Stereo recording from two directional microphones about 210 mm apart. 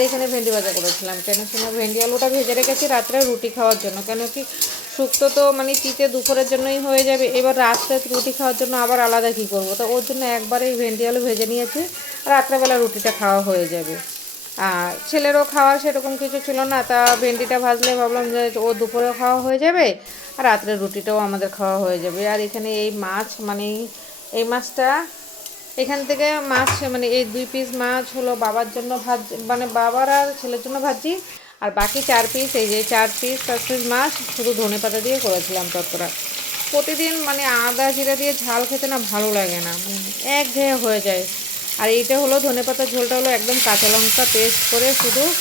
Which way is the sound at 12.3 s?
10° left (ahead or behind).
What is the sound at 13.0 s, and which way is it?
Sizzle, centre (ahead or behind).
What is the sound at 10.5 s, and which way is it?
Sizzle, 5° right (ahead or behind).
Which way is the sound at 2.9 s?
5° left (ahead or behind).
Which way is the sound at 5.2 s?
Centre (ahead or behind).